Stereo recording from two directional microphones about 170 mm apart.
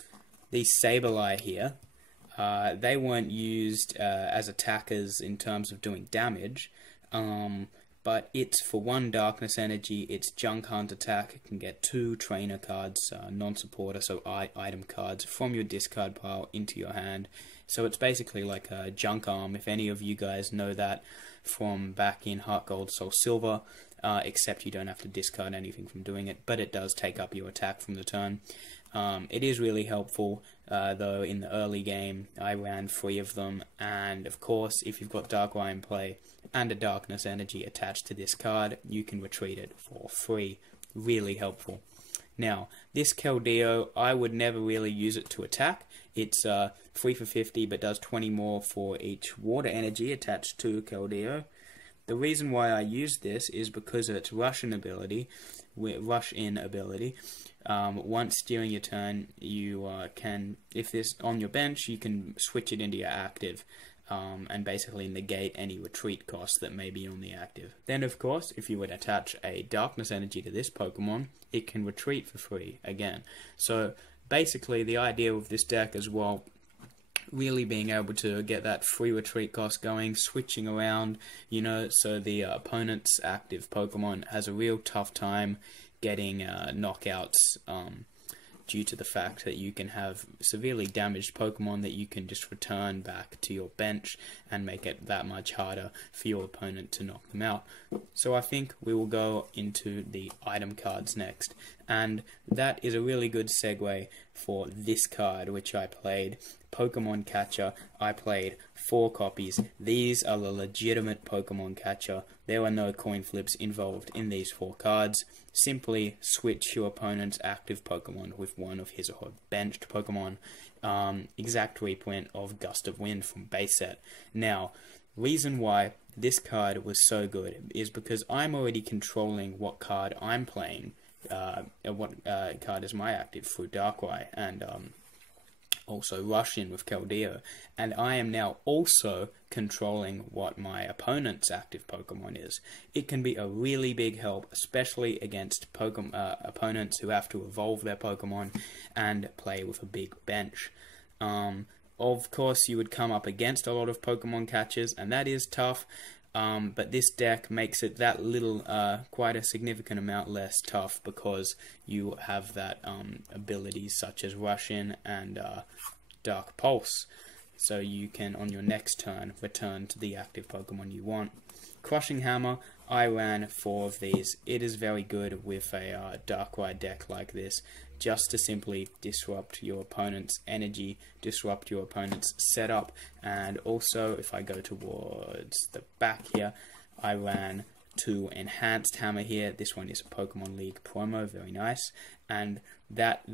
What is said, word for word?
these Sableye here, uh, they weren't used uh, as attackers in terms of doing damage, um, but it's for one darkness energy, it's Junk Hunt attack, it can get two trainer cards, uh, non-supporter, so I item cards, from your discard pile into your hand. So it's basically like a Junk Arm, if any of you guys know that from back in Heart Gold, Soul Silver, uh, except you don't have to discard anything from doing it, but it does take up your attack from the turn. Um, it is really helpful, uh, though in the early game I ran three of them, and of course if you've got Darkrai in play and a Darkness Energy attached to this card, you can retreat it for free. Really helpful. Now, this Keldeo, I would never really use it to attack. It's uh, three for fifty, but does twenty more for each water energy attached to Keldeo. The reason why I use this is because of its Russian ability, rush in ability. Um, once during your turn, you uh, can, if this on your bench, you can switch it into your active, um, and basically negate any retreat costs that may be on the active. Then, of course, if you would attach a Darkness Energy to this Pokemon, it can retreat for free again. So basically, the idea of this deck as well, really being able to get that free retreat cost going, switching around, you know, so the uh, opponent's active Pokemon has a real tough time getting uh, knockouts um, due to the fact that you can have severely damaged Pokemon that you can just return back to your bench and make it that much harder for your opponent to knock them out. So I think we will go into the item cards next, and that is a really good segue for this card which I played, Pokemon Catcher. I played four copies. These are the legitimate Pokemon Catcher. There are no coin flips involved in these four cards. Simply switch your opponent's active Pokemon with one of his or her benched Pokemon. Um, exact reprint of Gust of Wind from base set. Now, reason why this card was so good is because I'm already controlling what card I'm playing, uh, what uh, card is my active through Darkrai, and um, also Rush In with Keldeo, and I am now also controlling what my opponent's active Pokemon is. It can be a really big help, especially against Pokemon uh, opponents who have to evolve their Pokemon and play with a big bench. Um, of course, you would come up against a lot of Pokemon Catchers, and that is tough. Um, but this deck makes it that little, uh, quite a significant amount less tough, because you have that um, abilities such as Rush In and uh, Dark Pulse. So you can, on your next turn, return to the active Pokemon you want. Crushing Hammer, I ran four of these. It is very good with a uh, Darkrai deck like this, just to simply disrupt your opponent's energy, disrupt your opponent's setup, and also, if I go towards the back here, I ran two Enhanced Hammer here. This one is a Pokemon League promo, very nice, and that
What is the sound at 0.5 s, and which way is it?
Speech, 15° right (ahead or behind).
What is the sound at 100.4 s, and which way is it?
Speech, 20° right (ahead or behind).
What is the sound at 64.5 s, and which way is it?
Speech, 15° right (ahead or behind).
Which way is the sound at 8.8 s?
25° right (ahead or behind).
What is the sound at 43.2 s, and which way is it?
Speech, 15° right (ahead or behind).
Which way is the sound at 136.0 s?
20° right (ahead or behind).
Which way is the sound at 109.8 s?
15° right (ahead or behind).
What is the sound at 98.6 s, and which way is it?
Speech, 20° right (ahead or behind).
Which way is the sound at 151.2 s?
5° right (ahead or behind).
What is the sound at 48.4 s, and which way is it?
Speech, 25° right (ahead or behind).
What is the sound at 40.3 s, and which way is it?
Speech, 20° right (ahead or behind).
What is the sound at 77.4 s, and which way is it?
Speech, 15° right (ahead or behind).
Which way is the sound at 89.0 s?
20° right (ahead or behind).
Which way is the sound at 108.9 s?
25° right (ahead or behind).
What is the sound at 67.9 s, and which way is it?
Speech, centre (ahead or behind).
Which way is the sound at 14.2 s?
15° right (ahead or behind).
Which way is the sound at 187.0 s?
20° right (ahead or behind).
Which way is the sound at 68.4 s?
10° right (ahead or behind).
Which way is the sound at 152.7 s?
10° right (ahead or behind).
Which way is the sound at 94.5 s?
20° right (ahead or behind).